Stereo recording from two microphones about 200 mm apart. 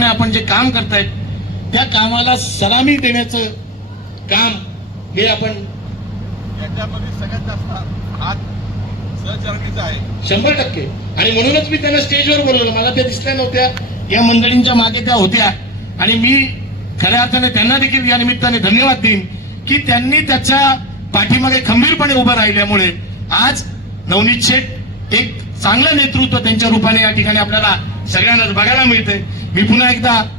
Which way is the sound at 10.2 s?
55° left (ahead or behind).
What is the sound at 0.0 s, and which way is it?
A man's voice, 15° left (ahead or behind).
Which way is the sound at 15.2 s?
15° left (ahead or behind).